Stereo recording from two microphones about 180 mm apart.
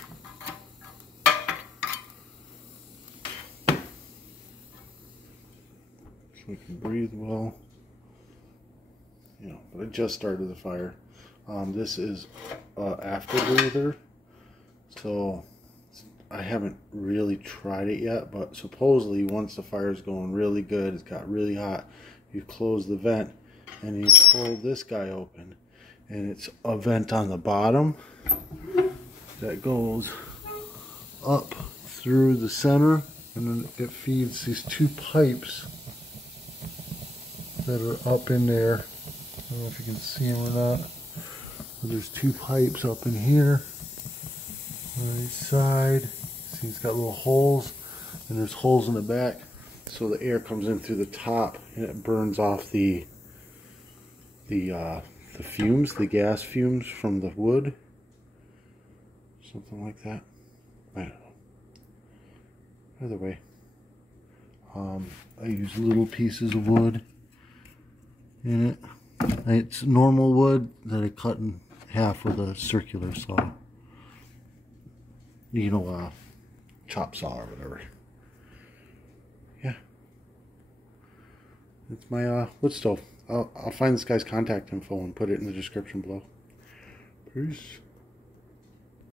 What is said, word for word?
So we can breathe well. You know, but I just started the fire. Um, this is uh, after breather, so I haven't really tried it yet, but supposedly once the fire is going really good, it's got really hot, you close the vent and you pull this guy open, and it's a vent on the bottom that goes up through the center, and then it feeds these two pipes that are up in there. I don't know if you can see them or not. But there's two pipes up in here on each side. See, it's got little holes, and there's holes in the back, so the air comes in through the top and it burns off the the uh, the fumes, the gas fumes from the wood, something like that. I don't know. Either way, um, I use little pieces of wood in it. It's normal wood that I cut in half with a circular saw. You know, a chop saw or whatever. Yeah. It's my uh, wood stove. I'll, I'll find this guy's contact info and put it in the description below. Peace.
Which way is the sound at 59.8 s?
5° right (ahead or behind).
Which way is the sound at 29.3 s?
10° right (ahead or behind).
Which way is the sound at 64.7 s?
Centre (ahead or behind).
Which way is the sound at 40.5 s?
35° right (ahead or behind).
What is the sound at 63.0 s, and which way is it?
Speech, centre (ahead or behind).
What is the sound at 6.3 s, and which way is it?
Speech, 5° left (ahead or behind).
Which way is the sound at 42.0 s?
10° right (ahead or behind).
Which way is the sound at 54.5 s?
5° right (ahead or behind).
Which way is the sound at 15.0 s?
Centre (ahead or behind).